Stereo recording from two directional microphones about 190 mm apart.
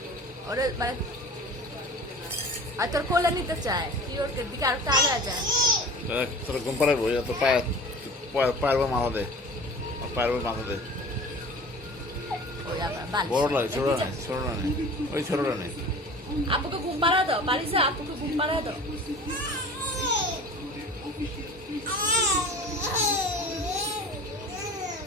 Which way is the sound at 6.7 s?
Centre (ahead or behind).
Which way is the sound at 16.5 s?
30° right (ahead or behind).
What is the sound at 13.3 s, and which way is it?
Speech, 5° right (ahead or behind).